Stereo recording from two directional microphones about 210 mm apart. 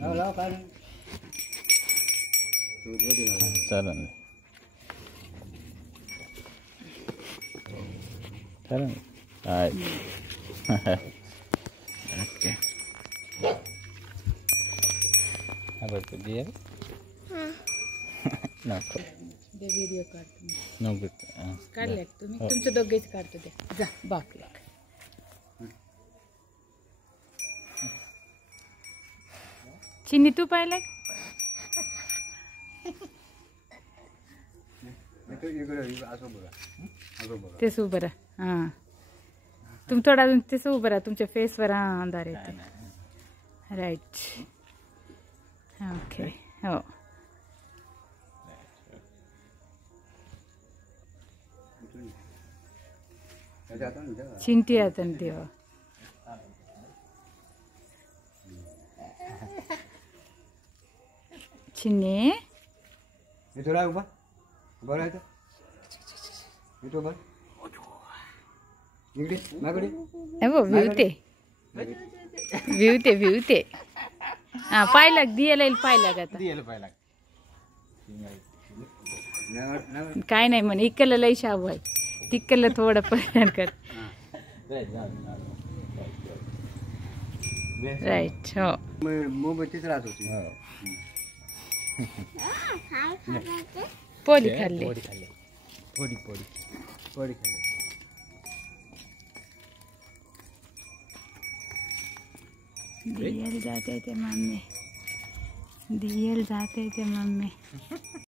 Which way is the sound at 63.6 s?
35° right (ahead or behind).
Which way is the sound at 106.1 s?
10° left (ahead or behind).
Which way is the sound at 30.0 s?
5° left (ahead or behind).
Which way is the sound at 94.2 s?
Centre (ahead or behind).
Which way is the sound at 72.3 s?
5° left (ahead or behind).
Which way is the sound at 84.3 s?
20° right (ahead or behind).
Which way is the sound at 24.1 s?
20° left (ahead or behind).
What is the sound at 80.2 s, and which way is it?
Speech, centre (ahead or behind).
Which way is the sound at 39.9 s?
10° left (ahead or behind).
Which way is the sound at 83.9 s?
5° left (ahead or behind).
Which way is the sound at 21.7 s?
55° left (ahead or behind).